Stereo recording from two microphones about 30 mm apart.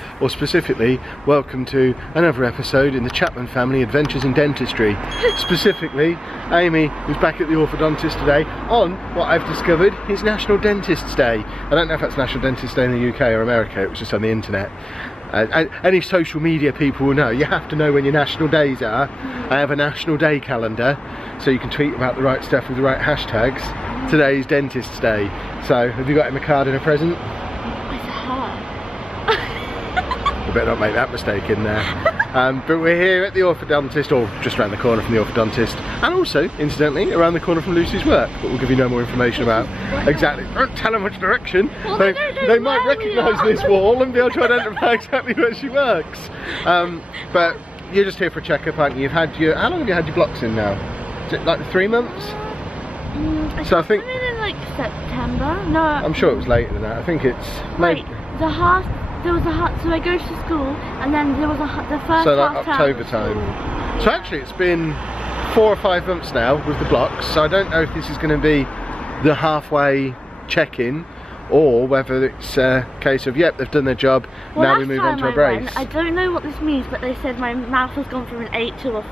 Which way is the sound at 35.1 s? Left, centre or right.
Right.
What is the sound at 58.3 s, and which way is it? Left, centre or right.
Speech, centre.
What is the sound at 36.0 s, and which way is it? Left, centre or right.
Speech, left.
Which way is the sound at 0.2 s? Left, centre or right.
Centre.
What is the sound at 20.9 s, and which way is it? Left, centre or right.
Speech, left.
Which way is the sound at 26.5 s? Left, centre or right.
Left.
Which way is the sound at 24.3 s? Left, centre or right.
Left.